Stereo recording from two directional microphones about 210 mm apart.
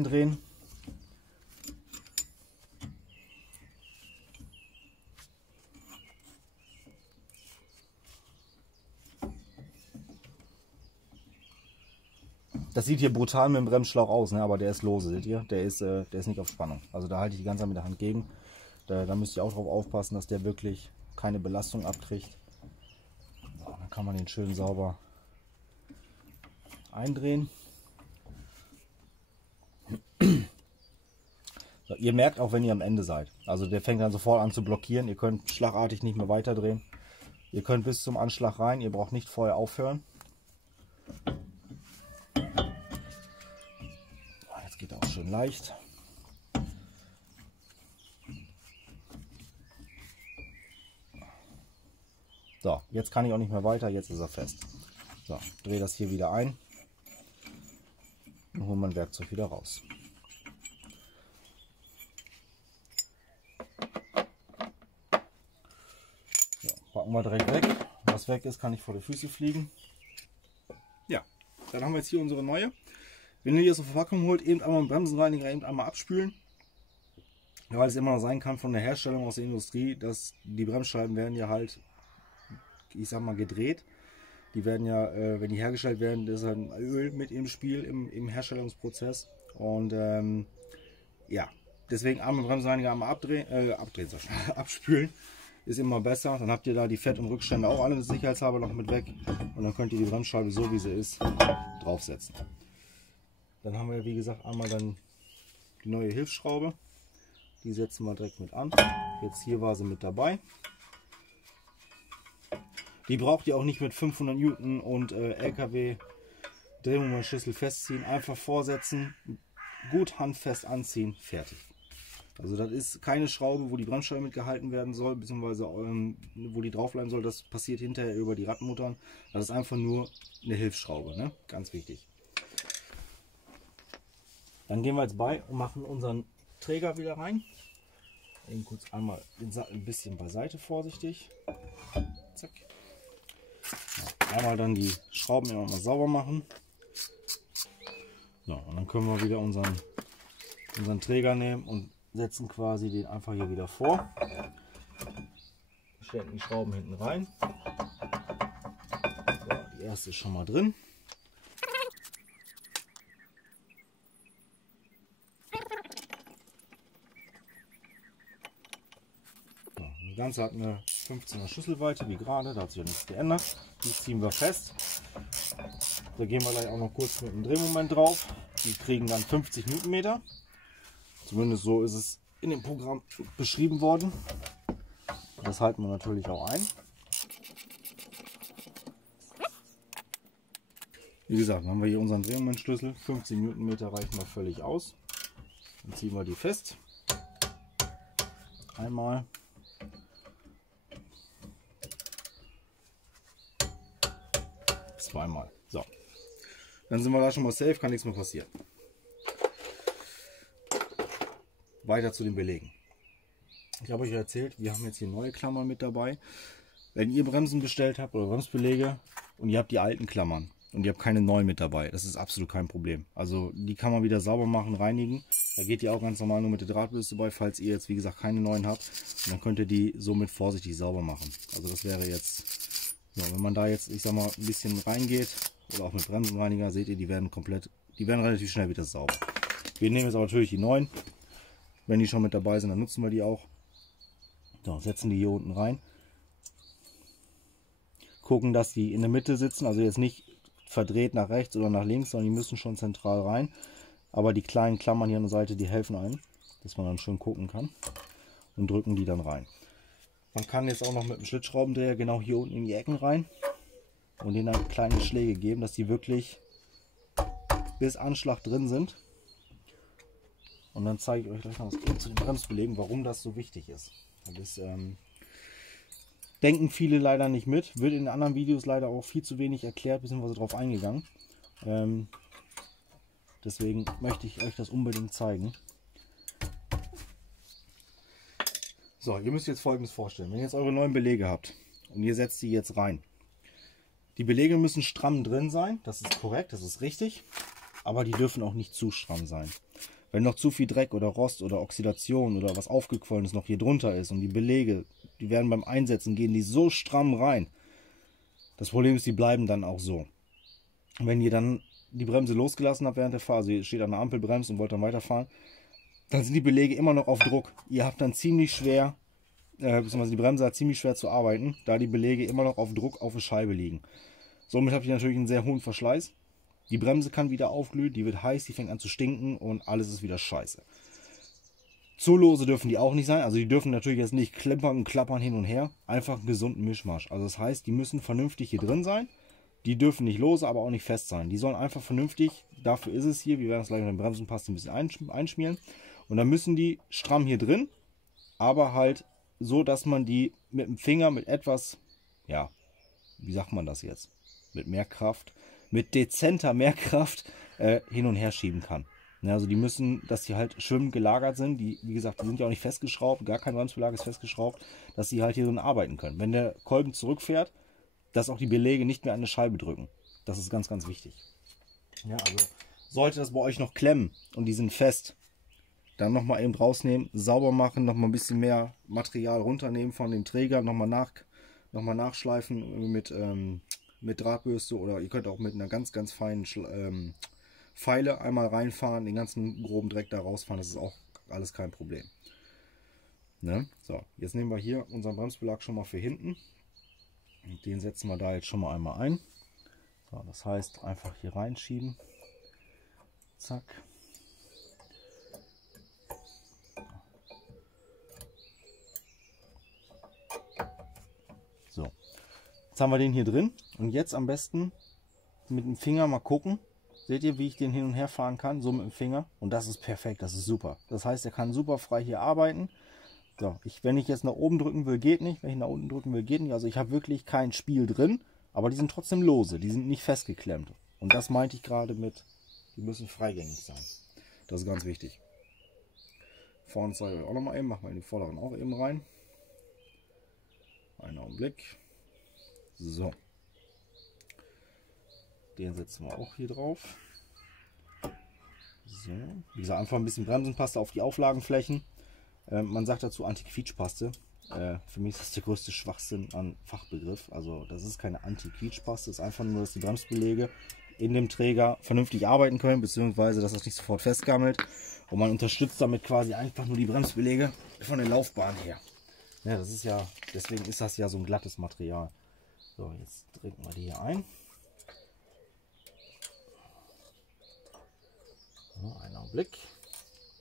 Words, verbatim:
drehen. Das sieht hier brutal mit dem Bremsschlauch aus, ne? Aber der ist lose, seht ihr? Der ist, äh, der ist nicht auf Spannung. Also da halte ich die ganze Zeit mit der Hand gegen. Da, da müsst ihr auch drauf aufpassen, dass der wirklich keine Belastung abkriegt. So, dann kann man den schön sauber eindrehen. So, ihr merkt auch, wenn ihr am Ende seid. Also der fängt dann sofort an zu blockieren. Ihr könnt schlagartig nicht mehr weiterdrehen. Ihr könnt bis zum Anschlag rein. Ihr braucht nicht vorher aufhören. Jetzt geht er auch schön leicht. So, jetzt kann ich auch nicht mehr weiter. Jetzt ist er fest. So, drehe das hier wieder ein. Und hole mein Werkzeug wieder raus. So, packen wir direkt weg. Was weg ist, kann ich vor die Füße fliegen. Ja, dann haben wir jetzt hier unsere neue. Wenn ihr die aus der Verpackung holt, eben einmal einen Bremsenreiniger eben einmal abspülen. Weil es immer noch sein kann von der Herstellung aus der Industrie, dass die Bremsscheiben werden ja halt, ich sag mal, gedreht. Die werden ja, äh, wenn die hergestellt werden, ist halt ein Öl mit im Spiel im, im Herstellungsprozess. Und ähm, ja, deswegen einmal Bremsenreiniger einmal abdrehen, äh, abdrehen, so schnell, abspülen. Ist immer besser. Dann habt ihr da die Fett- und Rückstände auch alle sicherheitshalber noch mit weg. Und dann könnt ihr die Bremsscheibe, so wie sie ist, draufsetzen. Dann haben wir, wie gesagt, einmal dann die neue Hilfsschraube. Die setzen wir direkt mit an. Jetzt hier war sie mit dabei. Die braucht ihr auch nicht mit fünfhundert Newton und äh, L K W Drehmomentschlüssel festziehen. Einfach vorsetzen, gut handfest anziehen, fertig. Also das ist keine Schraube, wo die Bremsscheibe mitgehalten werden soll, beziehungsweise ähm, wo die drauf bleiben soll. Das passiert hinterher über die Radmuttern. Das ist einfach nur eine Hilfsschraube, ne? Ganz wichtig. Dann gehen wir jetzt bei und machen unseren Träger wieder rein. Eben kurz einmal den Sattel ein bisschen beiseite, vorsichtig. Zack. Ja, einmal dann die Schrauben immer mal sauber machen. So, und dann können wir wieder unseren, unseren Träger nehmen und setzen quasi den einfach hier wieder vor. Stecken die Schrauben hinten rein. So, die erste ist schon mal drin. Das Ganze hat eine fünfzehner Schlüsselweite, wie gerade, da hat sich ja nichts geändert. Die ziehen wir fest. Da gehen wir gleich auch noch kurz mit dem Drehmoment drauf. Die kriegen dann fünfzig Newtonmeter. Zumindest so ist es in dem Programm beschrieben worden. Das halten wir natürlich auch ein. Wie gesagt, haben wir hier unseren Drehmomentschlüssel. fünfzig Newtonmeter reichen noch völlig aus. Dann ziehen wir die fest. Einmal. Zweimal. So. Dann sind wir da schon mal safe, kann nichts mehr passieren. Weiter zu den Belegen. Ich habe euch erzählt, wir haben jetzt hier neue Klammern mit dabei. Wenn ihr Bremsen bestellt habt oder Bremsbelege und ihr habt die alten Klammern und ihr habt keine neuen mit dabei, das ist absolut kein Problem. Also die kann man wieder sauber machen, reinigen. Da geht ihr auch ganz normal nur mit der Drahtbürste bei, falls ihr jetzt wie gesagt keine neuen habt. Und dann könnt ihr die somit vorsichtig sauber machen. Also das wäre jetzt... So, wenn man da jetzt, ich sag mal, ein bisschen reingeht oder auch mit Bremsenreiniger, seht ihr, die werden komplett, die werden relativ schnell wieder sauber. Wir nehmen jetzt aber natürlich die neuen. Wenn die schon mit dabei sind, dann nutzen wir die auch. So, setzen die hier unten rein. gucken, dass die in der Mitte sitzen, also jetzt nicht verdreht nach rechts oder nach links, sondern die müssen schon zentral rein. Aber die kleinen Klammern hier an der Seite, die helfen einem, dass man dann schön gucken kann, und drücken die dann rein. Man kann jetzt auch noch mit dem Schlitzschraubendreher genau hier unten in die Ecken rein und denen dann kleine Schläge geben, dass die wirklich bis Anschlag drin sind. Und dann zeige ich euch gleich noch was zu den Bremsbelägen, warum das so wichtig ist. Das ähm, denken viele leider nicht mit, wird in anderen Videos leider auch viel zu wenig erklärt bzw. darauf eingegangen. Ähm, deswegen möchte ich euch das unbedingt zeigen. So, ihr müsst jetzt Folgendes vorstellen. Wenn ihr jetzt eure neuen Belege habt und ihr setzt die jetzt rein. Die Belege müssen stramm drin sein, das ist korrekt, das ist richtig, aber die dürfen auch nicht zu stramm sein. Wenn noch zu viel Dreck oder Rost oder Oxidation oder was Aufgequollenes noch hier drunter ist und die Belege, die werden beim Einsetzen, gehen die so stramm rein. Das Problem ist, die bleiben dann auch so. Wenn ihr dann die Bremse losgelassen habt während der Fahrt, also ihr steht an der Ampel, bremst und wollt dann weiterfahren, dann sind die Belege immer noch auf Druck. Ihr habt dann ziemlich schwer, äh, beziehungsweise die Bremse hat ziemlich schwer zu arbeiten, da die Belege immer noch auf Druck auf der Scheibe liegen. Somit habt ihr natürlich einen sehr hohen Verschleiß. Die Bremse kann wieder aufglühen, die wird heiß, die fängt an zu stinken und alles ist wieder scheiße. Zu lose dürfen die auch nicht sein, also die dürfen natürlich jetzt nicht klimpern und klappern hin und her, einfach einen gesunden Mischmasch. Also das heißt, die müssen vernünftig hier drin sein, die dürfen nicht lose, aber auch nicht fest sein. Die sollen einfach vernünftig, dafür ist es hier, wir werden es gleich mit den Bremsenpasten ein bisschen einschmieren. Und dann müssen die stramm hier drin, aber halt so, dass man die mit dem Finger mit etwas, ja, wie sagt man das jetzt, mit mehr Kraft, mit dezenter Mehrkraft äh, hin und her schieben kann. Ja, also die müssen, dass die halt schwimmend gelagert sind, die, wie gesagt, die sind ja auch nicht festgeschraubt, gar kein Bremsbelag ist festgeschraubt, dass sie halt hier drin arbeiten können. Wenn der Kolben zurückfährt, dass auch die Belege nicht mehr an eine Scheibe drücken. Das ist ganz, ganz wichtig. Ja, also sollte das bei euch noch klemmen und die sind fest, dann nochmal eben rausnehmen, sauber machen, nochmal ein bisschen mehr Material runternehmen von den Trägern, nochmal nach, noch mal nachschleifen mit, ähm, mit Drahtbürste oder ihr könnt auch mit einer ganz, ganz feinen ähm, Feile einmal reinfahren, den ganzen groben Dreck da rausfahren, das ist auch alles kein Problem. Ne? So, jetzt nehmen wir hier unseren Bremsbelag schon mal für hinten und den setzen wir da jetzt schon mal einmal ein. So, das heißt, einfach hier reinschieben, zack. So, jetzt haben wir den hier drin und jetzt am besten mit dem Finger mal gucken. Seht ihr, wie ich den hin und her fahren kann? So mit dem Finger. Und das ist perfekt, das ist super. Das heißt, er kann super frei hier arbeiten. So, ich, wenn ich jetzt nach oben drücken will, geht nicht. Wenn ich nach unten drücken will, geht nicht. Also ich habe wirklich kein Spiel drin, aber die sind trotzdem lose. Die sind nicht festgeklemmt. Und das meinte ich gerade mit, die müssen freigängig sein. Das ist ganz wichtig. Vorne zeige ich euch auch nochmal eben. Machen wir in den vorderen auch eben rein. Einen Augenblick. So. Den setzen wir auch hier drauf. So. Wie gesagt, einfach ein bisschen Bremsenpaste auf die Auflagenflächen. Äh, man sagt dazu Anti-Quietschpaste. Äh, für mich ist das der größte Schwachsinn an Fachbegriff. Also das ist keine Anti-Quietschpaste. Es ist einfach nur, dass die Bremsbeläge in dem Träger vernünftig arbeiten können, beziehungsweise dass das nicht sofort festgammelt. Und man unterstützt damit quasi einfach nur die Bremsbeläge von der Laufbahn her. Ja, das ist ja, deswegen ist das ja so ein glattes Material. So, jetzt drücken wir die hier ein. So, einen Augenblick.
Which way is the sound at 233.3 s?
45° left (ahead or behind).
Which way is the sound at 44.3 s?
20° right (ahead or behind).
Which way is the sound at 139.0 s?
40° left (ahead or behind).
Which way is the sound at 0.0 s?
25° right (ahead or behind).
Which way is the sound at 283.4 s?
30° left (ahead or behind).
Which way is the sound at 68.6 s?
30° right (ahead or behind).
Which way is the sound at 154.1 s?
5° left (ahead or behind).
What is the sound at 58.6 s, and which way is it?
Speech, 25° right (ahead or behind).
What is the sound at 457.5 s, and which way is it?
Speech, 35° left (ahead or behind).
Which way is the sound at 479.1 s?
20° left (ahead or behind).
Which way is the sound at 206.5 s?
55° left (ahead or behind).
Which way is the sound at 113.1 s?
40° left (ahead or behind).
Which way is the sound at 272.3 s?
30° left (ahead or behind).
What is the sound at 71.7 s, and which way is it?
Speech, 50° left (ahead or behind).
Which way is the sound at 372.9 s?
40° left (ahead or behind).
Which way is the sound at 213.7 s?
50° left (ahead or behind).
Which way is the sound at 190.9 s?
50° left (ahead or behind).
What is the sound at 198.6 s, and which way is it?
Speech, 25° left (ahead or behind).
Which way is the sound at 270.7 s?
25° left (ahead or behind).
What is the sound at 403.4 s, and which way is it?
Speech, 15° left (ahead or behind).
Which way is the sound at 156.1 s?
Centre (ahead or behind).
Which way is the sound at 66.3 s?
20° right (ahead or behind).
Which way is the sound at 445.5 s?
40° left (ahead or behind).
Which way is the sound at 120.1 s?
35° left (ahead or behind).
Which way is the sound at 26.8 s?
25° right (ahead or behind).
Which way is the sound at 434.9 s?
50° left (ahead or behind).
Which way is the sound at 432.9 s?
45° left (ahead or behind).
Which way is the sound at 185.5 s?
20° left (ahead or behind).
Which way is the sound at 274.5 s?
45° left (ahead or behind).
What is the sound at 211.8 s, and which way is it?
Speech, 50° left (ahead or behind).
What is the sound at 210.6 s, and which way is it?
Dishes, 30° left (ahead or behind).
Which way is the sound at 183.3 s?
25° left (ahead or behind).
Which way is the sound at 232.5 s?
Centre (ahead or behind).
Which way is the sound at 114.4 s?
45° left (ahead or behind).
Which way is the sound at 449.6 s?
40° left (ahead or behind).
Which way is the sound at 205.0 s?
25° left (ahead or behind).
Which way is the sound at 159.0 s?
5° left (ahead or behind).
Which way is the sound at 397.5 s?
45° left (ahead or behind).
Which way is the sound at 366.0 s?
35° left (ahead or behind).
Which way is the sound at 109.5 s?
40° left (ahead or behind).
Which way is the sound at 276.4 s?
35° left (ahead or behind).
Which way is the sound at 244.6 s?
30° left (ahead or behind).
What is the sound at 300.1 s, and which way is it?
Speech, 35° left (ahead or behind).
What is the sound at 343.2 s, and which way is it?
Speech, 35° left (ahead or behind).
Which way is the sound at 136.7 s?
Centre (ahead or behind).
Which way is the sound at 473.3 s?
35° left (ahead or behind).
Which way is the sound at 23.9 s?
20° right (ahead or behind).